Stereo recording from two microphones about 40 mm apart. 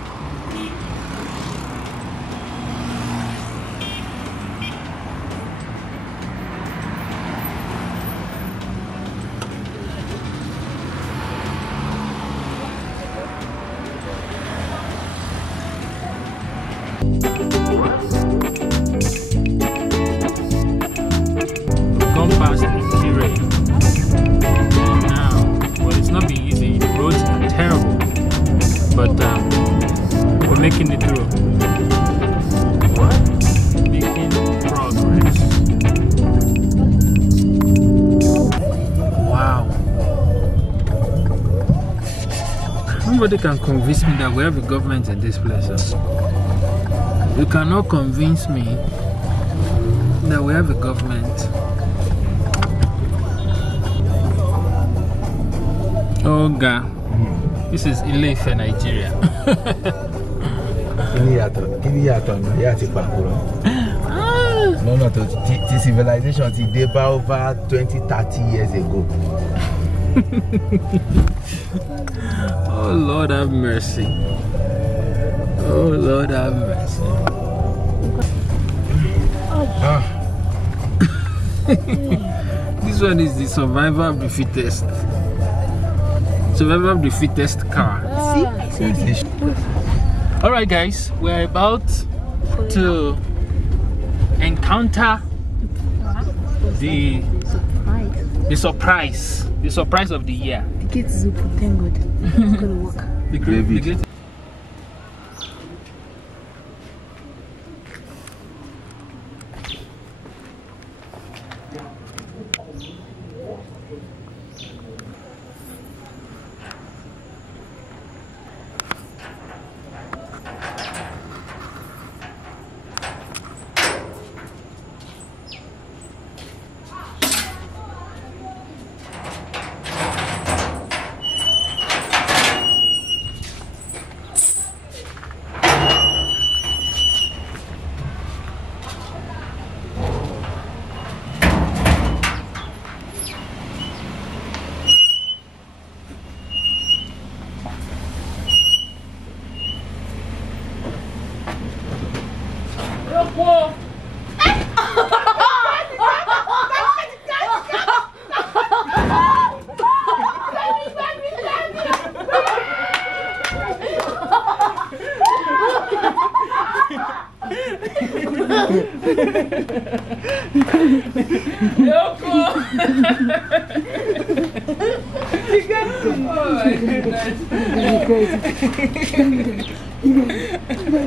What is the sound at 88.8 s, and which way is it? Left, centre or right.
Speech, centre.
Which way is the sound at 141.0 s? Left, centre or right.
Centre.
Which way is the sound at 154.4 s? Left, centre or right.
Centre.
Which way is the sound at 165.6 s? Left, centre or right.
Right.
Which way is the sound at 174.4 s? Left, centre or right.
Right.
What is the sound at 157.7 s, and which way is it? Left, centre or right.
Chuckle, centre.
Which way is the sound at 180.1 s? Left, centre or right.
Centre.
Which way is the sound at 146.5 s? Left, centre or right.
Centre.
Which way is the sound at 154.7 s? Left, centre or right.
Centre.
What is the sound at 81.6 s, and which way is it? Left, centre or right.
Speech, centre.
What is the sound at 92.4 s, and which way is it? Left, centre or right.
Music, left.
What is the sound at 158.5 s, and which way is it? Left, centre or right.
Snicker, right.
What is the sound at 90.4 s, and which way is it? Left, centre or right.
Vehicle, centre.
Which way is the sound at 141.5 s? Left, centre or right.
Centre.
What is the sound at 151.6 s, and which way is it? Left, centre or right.
Train, centre.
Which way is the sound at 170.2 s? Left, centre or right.
Right.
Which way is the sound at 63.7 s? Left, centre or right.
Centre.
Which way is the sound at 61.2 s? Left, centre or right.
Centre.